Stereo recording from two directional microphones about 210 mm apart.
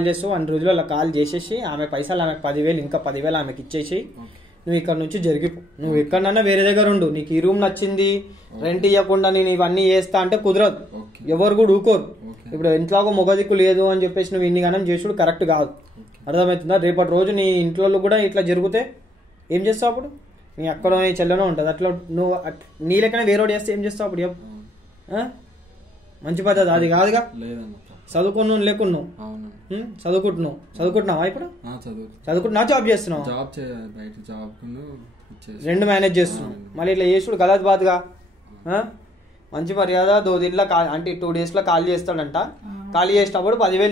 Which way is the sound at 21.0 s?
10° right (ahead or behind).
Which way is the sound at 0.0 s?
25° right (ahead or behind).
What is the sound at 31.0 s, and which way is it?
A man's voice, 15° right (ahead or behind).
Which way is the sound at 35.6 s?
Centre (ahead or behind).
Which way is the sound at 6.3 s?
30° right (ahead or behind).